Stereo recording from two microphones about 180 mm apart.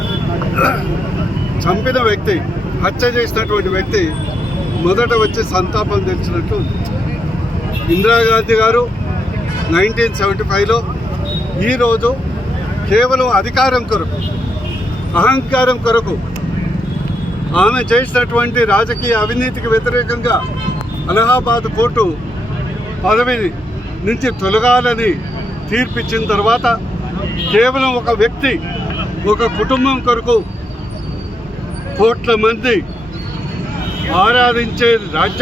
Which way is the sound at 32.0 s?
Centre (ahead or behind).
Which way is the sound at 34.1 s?
Centre (ahead or behind).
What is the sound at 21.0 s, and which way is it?
Speech, 10° left (ahead or behind).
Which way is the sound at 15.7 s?
25° left (ahead or behind).